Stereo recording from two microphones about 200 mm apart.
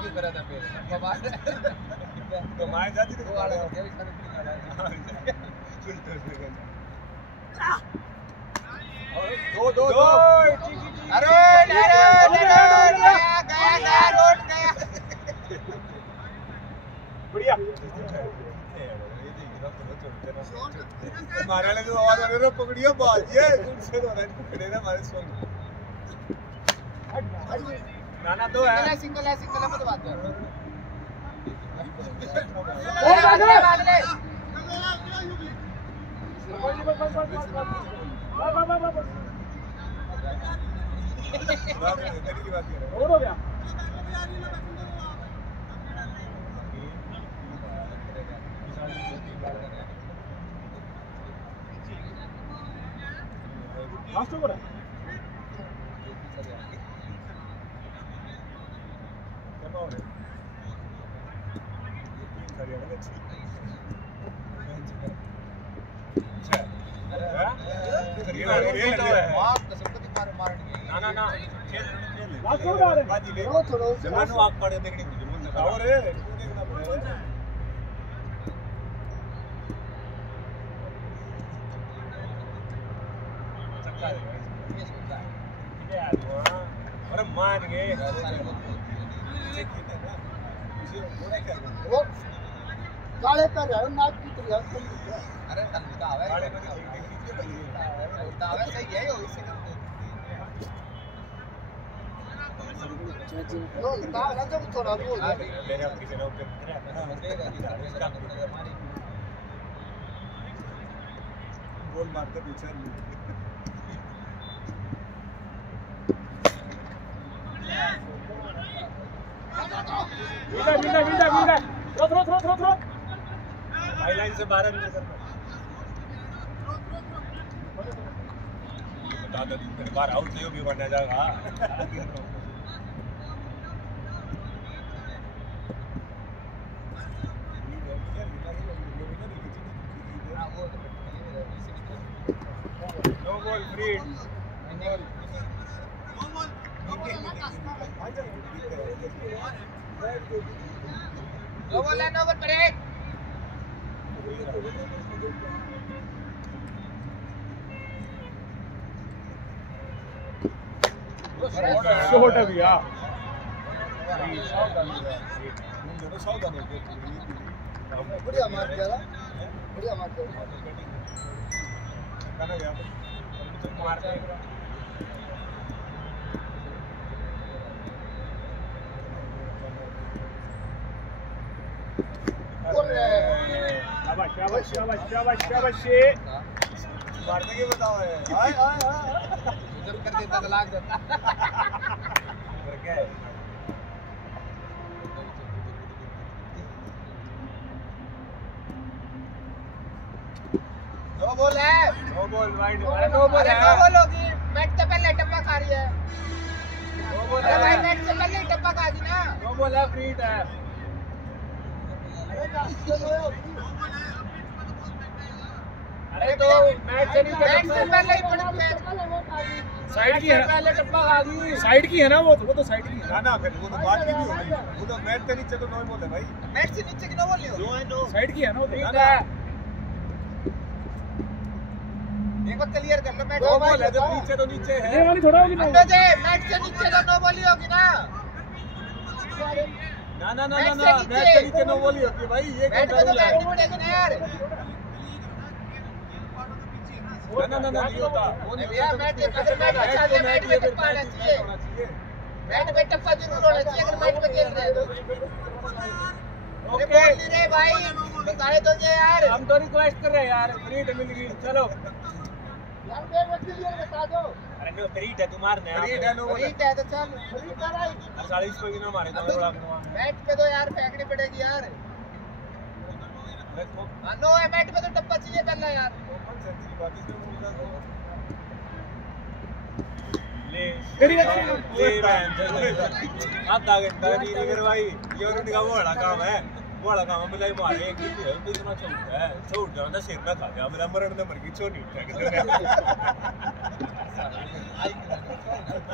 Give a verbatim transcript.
करा था फिर तो मार जाती तो वाला क्या भी खाने पीने लगा दो दो दो अरे अरे गया गया रोड गया बढ़िया हमारे वाले तो आवाज आ रही है पकड़ियो बाज ये से तो रन पकड़े ना हमारे सॉन्ग ना ना दो है सिंगल है सिंगल है मत बात कर ओ भाग ले भाग ले बस बस बस बस बस बस बस बाप रे तेरी की बात कर रहा है हो गया लास्ट ओवर है क्या ओवर है तीन खड़ी है अच्छी अच्छा अरे ये तो है आप कसम से मार मारने ना ना ना लास्ट ओवर है बाजी ले थोड़ा जमानो आप पड़े देखने को जमन और है देखना पड़ेगा अरे मान गए वो काले पर रहो नाच की तरह अरे तलता है काले में ठीक ठीक नीचे बन गया होता है सही है वो इससे नो ता ना जब थोड़ा बोल मेरे आपकी से नोट कर रहा है गोल मारते पीछे मिला मिला मिला मिला throw throw throw throw throw high line से बारह मिनट कर बता दो दिन बार आउट नहीं होगी वरना जाएगा no ball free no ball है नो बॉल ब्रेक शॉट है भैया बढ़िया मार दिया बढ़िया मार दिया खाना गया मार दिया शाबाश शाबाश शाबाश शाबाश शाबाश मारने के बताओ है हाय हाय हाय इधर कर देता तलाक देता पर क्या है नो बॉल है नो बॉल वाइड अरे नो बॉल है नो बॉल होगी मैच से पहले टप्पा खा रही है नो बॉल है भाई मैच से पहले टप्पा खा दी ना नो बॉल है फ्री है अरे तो मैच से नहीं मैच से पहले ही पड़ा साइड की है पहले टप्पा खा दी साइड की है ना वो वो तो साइड की ना ना फिर वो तो बात की भी हो गई वो तो मैच से नीचे तो नो बॉल है भाई मैच से नीचे की नो बॉल नो है नो साइड की है ना वो ठीक है एक बार क्लियर कर लो मैच नो बॉल है जो नीचे तो नीचे है ये वाली थोड़ा होगी ना अंदर मैच से नीचे तो नो बॉल ही होगी ना ना ना ना ना ना मैच के नीचे नो बॉल ही होती है भाई ये क्या कर रहा है यार ना ना ना नहीं होता वो नहीं भैया मैच अगर मैच अच्छा है मैच में टप्पा आना चाहिए मैच में टप्पा जरूर होना चाहिए अगर मैच में खेल रहे हैं तो ओके बोल नहीं रहे भाई बताए तो ये यार हम तो रिक्वेस्ट कर रहे हैं यार फ्री हिट मिल गई चलो यार दे बच्चे लिए बता दो अरे नो फ्री हिट है तुम मारने फ्री हिट है नो फ्री हिट है तो चल फ्री कर आई चालीस पे भी ना मारे तो बड़ा मैच पे तो यार फेंकनी पड़ेगी यार हां नो है मैच पे तो टप्पा चाहिए पहले यार ले तेरी अच्छी ले आधा घंटा नहीं करवाई ये उनका बड़ा काम है बड़ा काम है मतलब मारे एक ही है इतना छोटा है छोड़ जाना सिर ना खा जा मेरा मरण नंबर की छोटी उठा के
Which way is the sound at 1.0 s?
60° right (ahead or behind).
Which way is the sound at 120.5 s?
15° left (ahead or behind).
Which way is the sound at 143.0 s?
40° left (ahead or behind).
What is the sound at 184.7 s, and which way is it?
Speech, 50° left (ahead or behind).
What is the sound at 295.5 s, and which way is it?
Speech, 60° right (ahead or behind).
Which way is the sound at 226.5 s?
60° right (ahead or behind).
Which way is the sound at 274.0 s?
60° right (ahead or behind).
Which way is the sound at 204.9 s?
60° right (ahead or behind).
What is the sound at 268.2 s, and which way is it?
Speech, 60° right (ahead or behind).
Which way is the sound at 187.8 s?
60° right (ahead or behind).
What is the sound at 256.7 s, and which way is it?
Speech, 60° right (ahead or behind).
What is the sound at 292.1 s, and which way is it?
Speech, 60° right (ahead or behind).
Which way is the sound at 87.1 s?
60° right (ahead or behind).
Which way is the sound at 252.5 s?
60° right (ahead or behind).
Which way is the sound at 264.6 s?
60° right (ahead or behind).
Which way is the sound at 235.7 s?
60° right (ahead or behind).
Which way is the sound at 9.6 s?
60° right (ahead or behind).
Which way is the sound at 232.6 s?
60° right (ahead or behind).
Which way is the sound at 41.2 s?
60° right (ahead or behind).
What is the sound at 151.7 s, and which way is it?
Speech, 60° right (ahead or behind).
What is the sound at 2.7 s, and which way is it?
Speech, 60° right (ahead or behind).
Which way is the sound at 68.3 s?
60° right (ahead or behind).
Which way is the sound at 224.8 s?
60° right (ahead or behind).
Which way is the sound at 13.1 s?
60° right (ahead or behind).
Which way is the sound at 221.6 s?
60° left (ahead or behind).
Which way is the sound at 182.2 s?
5° left (ahead or behind).